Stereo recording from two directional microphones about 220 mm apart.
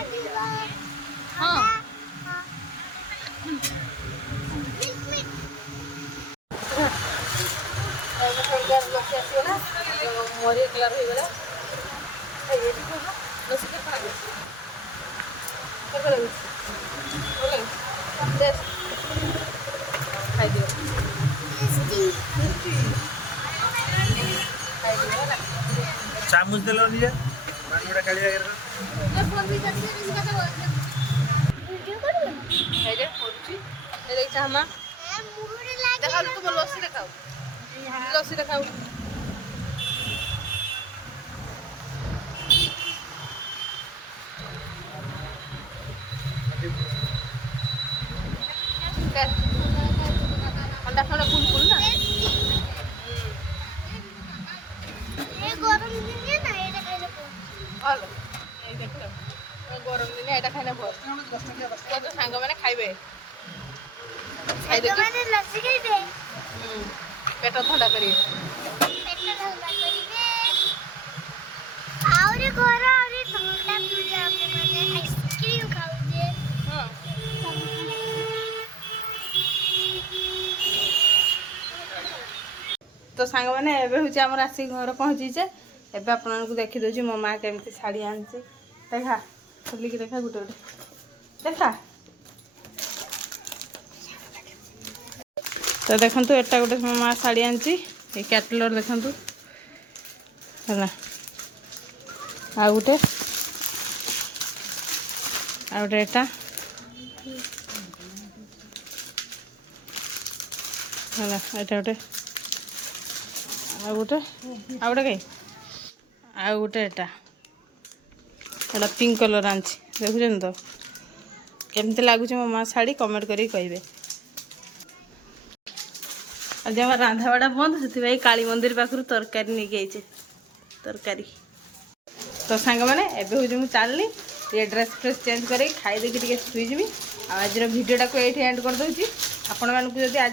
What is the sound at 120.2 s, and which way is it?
Speech, 25° right (ahead or behind).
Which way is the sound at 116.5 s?
25° right (ahead or behind).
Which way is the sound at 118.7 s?
5° left (ahead or behind).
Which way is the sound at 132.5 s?
5° left (ahead or behind).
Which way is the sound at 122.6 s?
Centre (ahead or behind).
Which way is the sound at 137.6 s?
5° left (ahead or behind).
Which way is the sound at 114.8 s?
5° left (ahead or behind).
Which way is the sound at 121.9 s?
25° right (ahead or behind).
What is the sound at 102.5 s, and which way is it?
Speech, 15° left (ahead or behind).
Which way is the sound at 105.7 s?
10° left (ahead or behind).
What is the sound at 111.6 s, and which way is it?
Speech, 5° left (ahead or behind).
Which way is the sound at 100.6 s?
10° left (ahead or behind).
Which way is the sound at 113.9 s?
10° left (ahead or behind).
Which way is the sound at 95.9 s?
5° left (ahead or behind).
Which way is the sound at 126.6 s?
Centre (ahead or behind).